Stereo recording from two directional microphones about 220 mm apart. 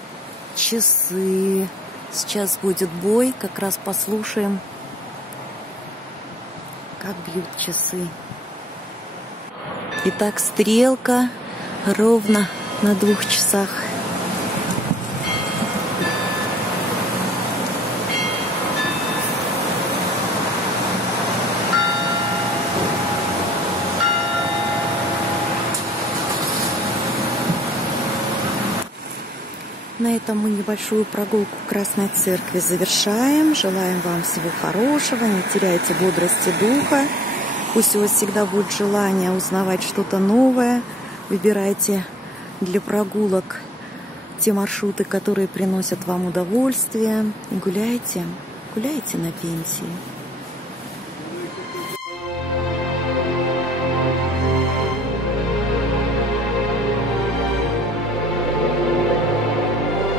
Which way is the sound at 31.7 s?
Centre (ahead or behind).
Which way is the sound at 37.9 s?
Centre (ahead or behind).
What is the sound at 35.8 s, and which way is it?
Speech, 50° right (ahead or behind).